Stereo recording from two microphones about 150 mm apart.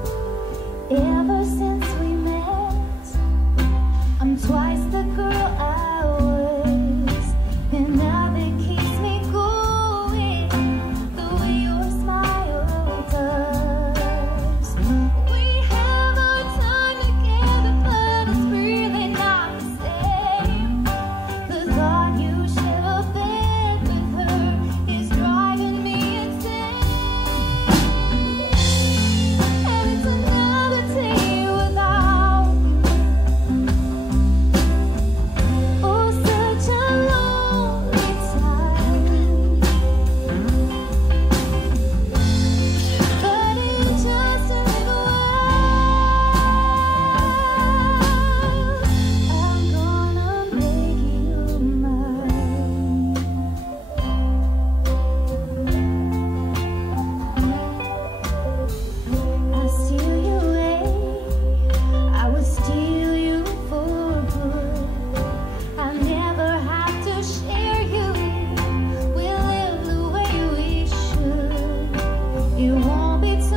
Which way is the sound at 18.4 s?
35° right (ahead or behind).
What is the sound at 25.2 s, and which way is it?
Music, 35° right (ahead or behind).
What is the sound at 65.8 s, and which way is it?
Music, 35° right (ahead or behind).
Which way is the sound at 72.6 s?
25° right (ahead or behind).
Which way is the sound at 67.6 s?
30° right (ahead or behind).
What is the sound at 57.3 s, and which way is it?
Music, 30° right (ahead or behind).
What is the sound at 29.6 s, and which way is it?
Music, 30° right (ahead or behind).